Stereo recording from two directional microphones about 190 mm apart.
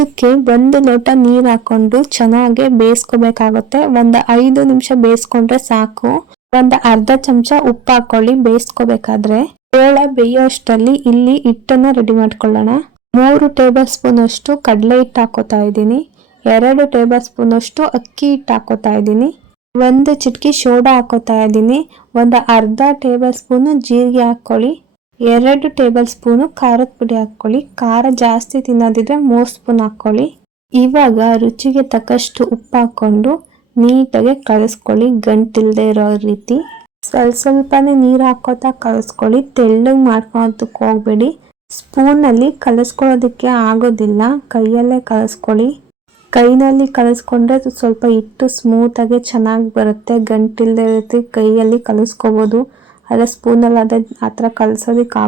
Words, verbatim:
ಅದಕ್ಕೆ ಒಂದು ಲೋಟ ನೀರು ಹಾಕೊಂಡು ಚೆನ್ನಾಗಿ ಬೇಯಿಸ್ಕೋಬೇಕಾಗುತ್ತೆ. ಒಂದು ಐದು ನಿಮಿಷ ಬೇಯಿಸ್ಕೊಂಡ್ರೆ ಸಾಕು. ಒಂದು ಅರ್ಧ ಚಮಚ ಉಪ್ಪು ಹಾಕೊಳ್ಳಿ ಬೇಯಿಸ್ಕೋಬೇಕಾದ್ರೆ. ಜೋಳ ಬೇಯೋ ಅಷ್ಟರಲ್ಲಿ ಇಲ್ಲಿ ಹಿಟ್ಟನ್ನ ರೆಡಿ ಮಾಡ್ಕೊಳ್ಳೋಣ. ಮೂರು ಟೇಬಲ್ ಸ್ಪೂನ್ ಅಷ್ಟು ಕಡಲೆ ಹಿಟ್ಟು ಹಾಕೋತಾ ಇದ್ದೀನಿ. ಎರಡು ಟೇಬಲ್ ಸ್ಪೂನ್ ಅಷ್ಟು ಅಕ್ಕಿ ಹಿಟ್ಟು ಹಾಕೋತಾ ಇದ್ದೀನಿ. ಒಂದು ಚಿಟಕಿ ಸೋಡಾ ಹಾಕೋತಾ ಇದ್ದೀನಿ. ಒಂದು ಅರ್ಧ ಟೇಬಲ್ ಸ್ಪೂನು ಜೀರಿಗೆ ಹಾಕೊಳ್ಳಿ. ಎರಡು ಟೇಬಲ್ ಸ್ಪೂನು ಖಾರದ ಪುಡಿ ಹಾಕೊಳ್ಳಿ. ಖಾರ ಜಾಸ್ತಿ ತಿನ್ನೋದಿದ್ರೆ ಮೂರು ಸ್ಪೂನ್ ಹಾಕೊಳ್ಳಿ. ಇವಾಗ ರುಚಿಗೆ ತಕ್ಕಷ್ಟು ಉಪ್ಪು ಹಾಕೊಂಡು ನೀಟಾಗಿ ಕಲಿಸ್ಕೊಳ್ಳಿ, ಗಂಟಿಲ್ದೆ ಇರೋ ರೀತಿ. ಸ್ವಲ್ಪ ಸ್ವಲ್ಪನೇ ನೀರು ಹಾಕೋತಾ ಕಲಿಸ್ಕೊಳ್ಳಿ, ತೆಳ್ಳಗೆ ಮಾಡ್ಕೊಳೋದಕ್ಕೆ ಹೋಗ್ಬೇಡಿ. ಸ್ಪೂನಲ್ಲಿ ಕಲಿಸ್ಕೊಳ್ಳೋದಕ್ಕೆ ಆಗೋದಿಲ್ಲ, ಕೈಯಲ್ಲೇ ಕಲಿಸ್ಕೊಳ್ಳಿ. ಕೈನಲ್ಲಿ ಕಲಿಸ್ಕೊಂಡ್ರೆ ಸ್ವಲ್ಪ ಹಿಟ್ಟು ಸ್ಮೂತಾಗಿ ಚೆನ್ನಾಗಿ ಬರುತ್ತೆ, ಗಂಟಿಲ್ದೆ ರೀತಿ ಕೈಯಲ್ಲಿ ಕಲಿಸ್ಕೋಬೋದು. ಅಲ್ಲ ಸ್ಪೂನಲ್ಲಿ ಅದೇ ಆ ಥರ ಕಲಿಸೋದಕ್ಕೆ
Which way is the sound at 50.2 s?
10° right (ahead or behind).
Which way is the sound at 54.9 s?
30° right (ahead or behind).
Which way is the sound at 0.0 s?
45° right (ahead or behind).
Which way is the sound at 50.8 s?
25° right (ahead or behind).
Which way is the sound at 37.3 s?
30° right (ahead or behind).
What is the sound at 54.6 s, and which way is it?
Speech, 10° right (ahead or behind).